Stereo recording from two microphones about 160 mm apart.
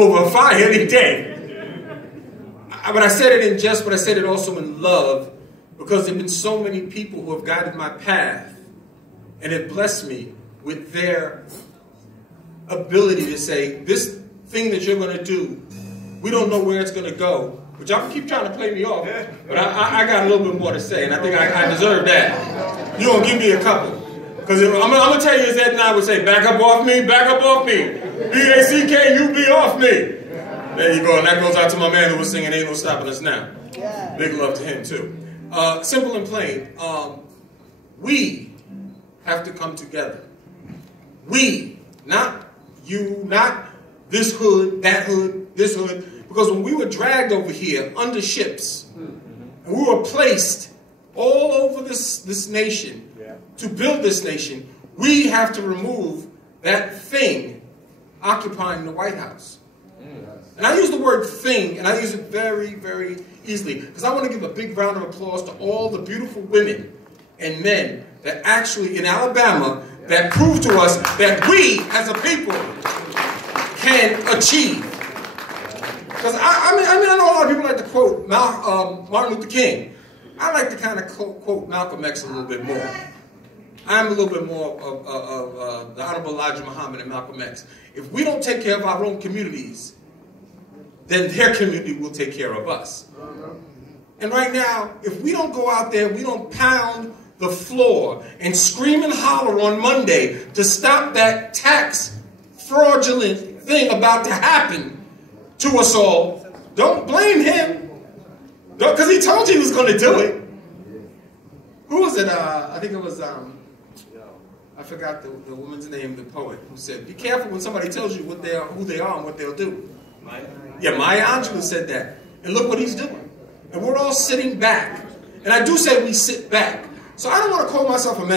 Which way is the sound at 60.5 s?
Centre (ahead or behind).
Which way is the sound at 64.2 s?
Centre (ahead or behind).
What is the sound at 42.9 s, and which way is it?
A man's voice, centre (ahead or behind).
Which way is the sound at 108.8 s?
Centre (ahead or behind).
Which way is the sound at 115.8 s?
Centre (ahead or behind).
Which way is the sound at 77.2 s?
Centre (ahead or behind).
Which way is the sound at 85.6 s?
Centre (ahead or behind).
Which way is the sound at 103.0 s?
Centre (ahead or behind).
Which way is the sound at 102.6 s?
Centre (ahead or behind).